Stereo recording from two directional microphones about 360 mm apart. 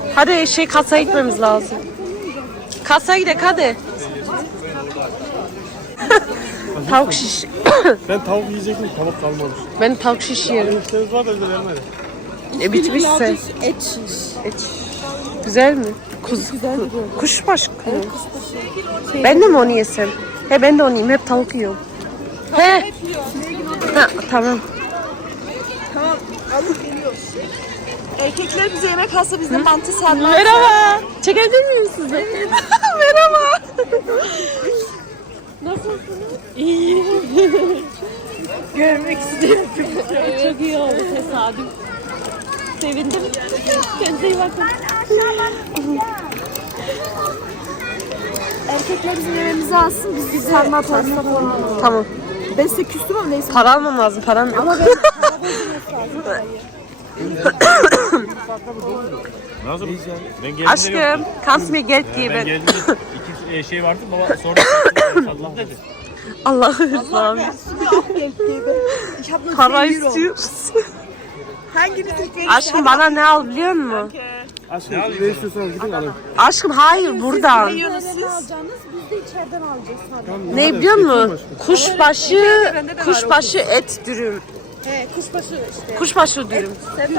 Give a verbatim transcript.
Hadi şey kasaya gitmemiz lazım. Kasaya gidelim hadi. Tavuk şiş. Ben tavuk yiyecektim, tavuk kalmamış. Ben tavuk şiş yerim. İşlerimiz var da bize vermedi. E bitmişse. Et şiş. Et şiş. Güzel mi? Kuz, güzel duruyor. Kuşbaşı mı? Evet, kuşbaşı. Şey, ben de mi onu yesem? He ben de onu yiyeyim. Hep tavuk yiyorum. Tavuk He. Hep yiyor. Ha, tamam. Tamam. Alıp geliyoruz. Erkekler bize yemek alsa bizde mantı sarmaz. Merhaba. Çekebilir miyim sizi? Evet. Merhaba. Nasılsınız? İyi. Görmek istiyorum. Evet. Çok iyi oldu tesadüf. Sevindim. Kendinize iyi bakın. Erkekler bizim yemeğimizi alsın. Biz bize sarma pasta falan alalım. Tamam. Ben size küstüm ama neyse. Para almam lazım. Param yok. Ama ben para bozulması lazım. Aşkım, kannst mir Geld geben? Ben geldim. İki şey vardı. Baba sonra Allah dedi. Allah Allah. Para istiyoruz. Aşkım bana ne al biliyor musun? Aşkım ne istiyorsanız gidin alın. Aşkım hayır buradan. Siz alacaksınız, biz de içeriden alacağız. Tamam, ne biliyor musun? Kuşbaşı, kuşbaşı et dürüm. He, kuşbaşı işte. Kuşbaşı dürüm. Et,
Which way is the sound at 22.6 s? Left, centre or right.
Centre.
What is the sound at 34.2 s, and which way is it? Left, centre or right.
Speech, centre.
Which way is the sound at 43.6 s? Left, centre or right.
Left.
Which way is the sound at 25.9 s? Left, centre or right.
Left.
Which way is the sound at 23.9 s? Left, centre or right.
Centre.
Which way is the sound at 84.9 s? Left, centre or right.
Right.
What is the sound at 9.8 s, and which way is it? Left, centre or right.
A woman's voice, centre.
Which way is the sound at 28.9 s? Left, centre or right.
Centre.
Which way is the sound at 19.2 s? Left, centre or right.
Centre.